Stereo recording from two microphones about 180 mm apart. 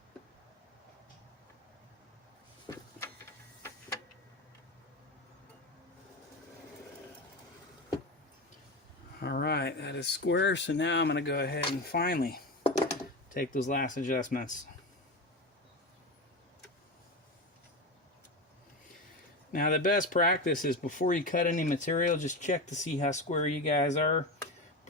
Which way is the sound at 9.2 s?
65° left (ahead or behind).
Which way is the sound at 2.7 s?
20° left (ahead or behind).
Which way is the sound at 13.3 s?
50° left (ahead or behind).